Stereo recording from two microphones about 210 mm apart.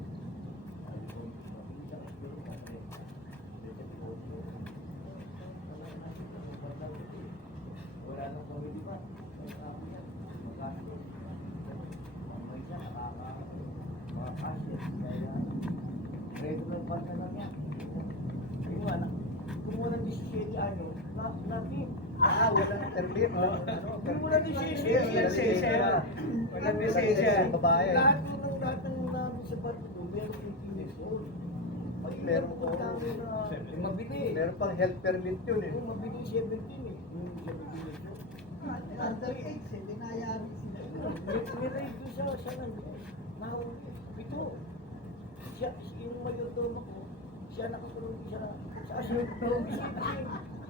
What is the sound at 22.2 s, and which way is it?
Speech, 50° left (ahead or behind).